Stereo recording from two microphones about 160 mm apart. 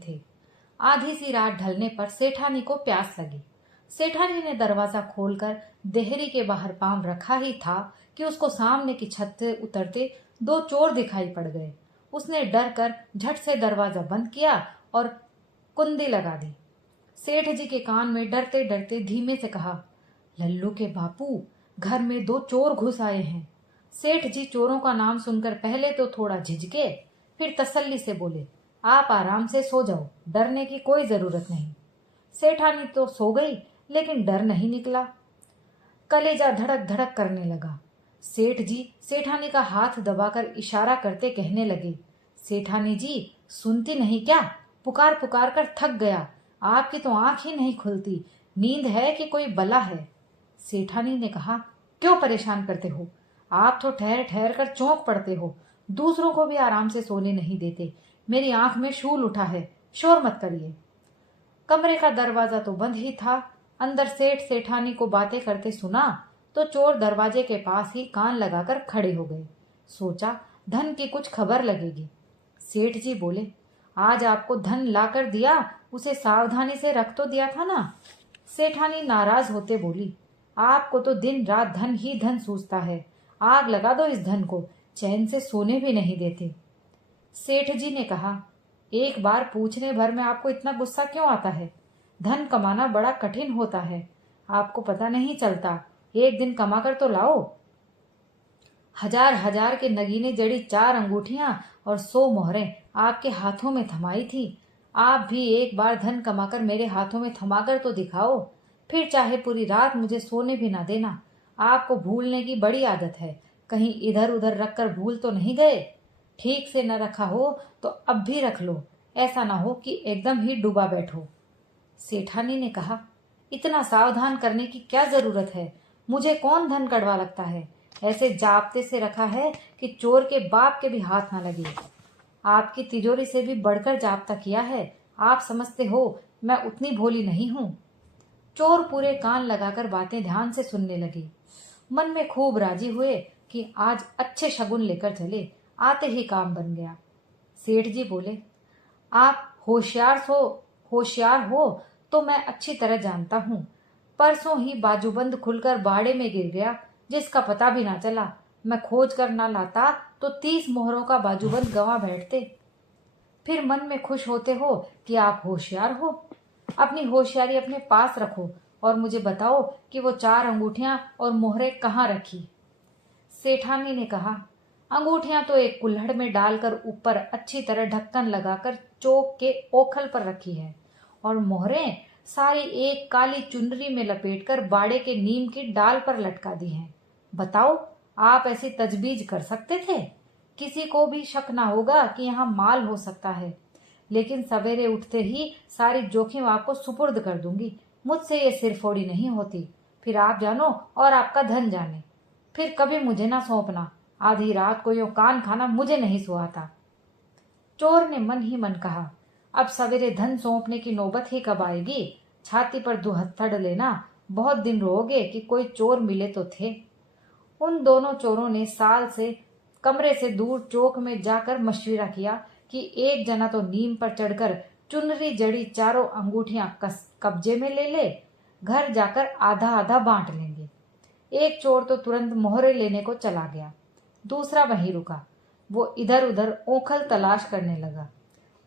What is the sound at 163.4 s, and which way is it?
A woman's voice, 30° right (ahead or behind).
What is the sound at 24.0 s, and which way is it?
A woman's voice, 30° right (ahead or behind).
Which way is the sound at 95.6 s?
30° right (ahead or behind).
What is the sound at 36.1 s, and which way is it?
A woman's voice, 30° right (ahead or behind).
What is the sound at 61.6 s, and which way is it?
A woman's voice, 30° right (ahead or behind).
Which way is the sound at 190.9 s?
30° right (ahead or behind).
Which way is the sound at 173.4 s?
30° right (ahead or behind).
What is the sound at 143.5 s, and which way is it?
A woman's voice, 30° right (ahead or behind).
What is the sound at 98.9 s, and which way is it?
A woman's voice, 30° right (ahead or behind).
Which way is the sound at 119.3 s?
30° right (ahead or behind).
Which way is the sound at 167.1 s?
30° right (ahead or behind).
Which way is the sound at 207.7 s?
25° right (ahead or behind).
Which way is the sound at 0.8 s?
30° right (ahead or behind).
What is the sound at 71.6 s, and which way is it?
A woman's voice, 30° right (ahead or behind).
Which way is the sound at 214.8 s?
30° right (ahead or behind).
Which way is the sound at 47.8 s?
25° right (ahead or behind).